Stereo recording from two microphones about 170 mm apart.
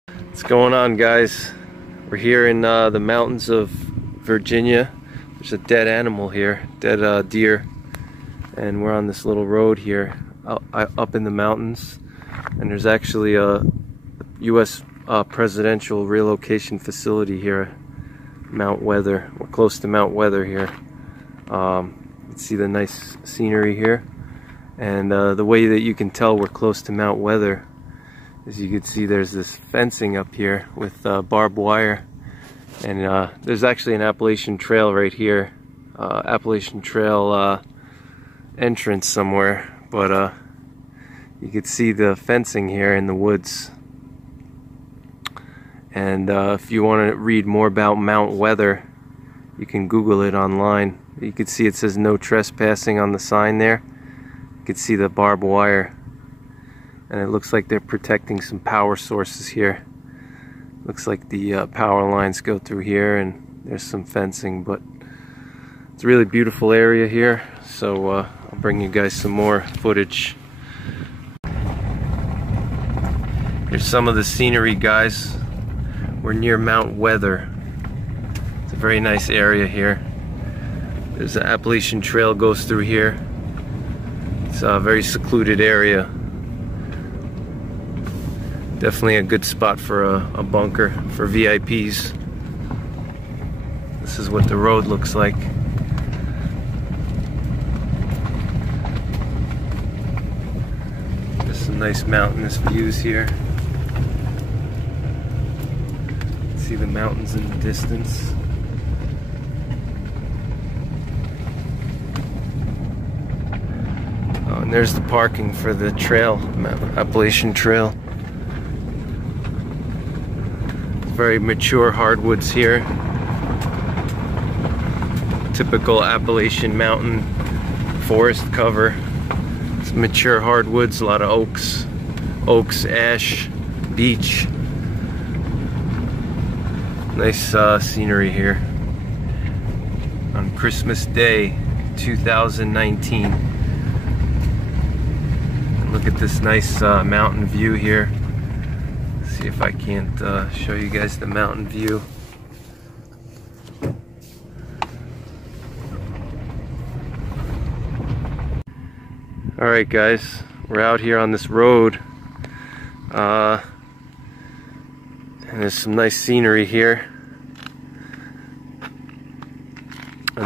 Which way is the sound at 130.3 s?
Centre (ahead or behind).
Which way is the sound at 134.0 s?
20° left (ahead or behind).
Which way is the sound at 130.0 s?
20° left (ahead or behind).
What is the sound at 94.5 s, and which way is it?
Speech, 5° left (ahead or behind).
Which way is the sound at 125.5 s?
10° left (ahead or behind).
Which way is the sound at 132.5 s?
Centre (ahead or behind).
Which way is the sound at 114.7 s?
10° left (ahead or behind).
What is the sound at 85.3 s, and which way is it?
Speech, 5° left (ahead or behind).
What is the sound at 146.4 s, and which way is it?
Speech, centre (ahead or behind).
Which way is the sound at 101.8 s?
Centre (ahead or behind).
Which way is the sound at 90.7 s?
15° right (ahead or behind).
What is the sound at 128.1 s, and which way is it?
Speech, 5° right (ahead or behind).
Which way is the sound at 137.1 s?
10° left (ahead or behind).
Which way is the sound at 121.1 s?
5° left (ahead or behind).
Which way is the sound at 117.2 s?
15° left (ahead or behind).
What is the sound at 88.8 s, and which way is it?
Speech, 5° left (ahead or behind).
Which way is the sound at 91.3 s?
Centre (ahead or behind).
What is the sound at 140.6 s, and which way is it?
Speech, centre (ahead or behind).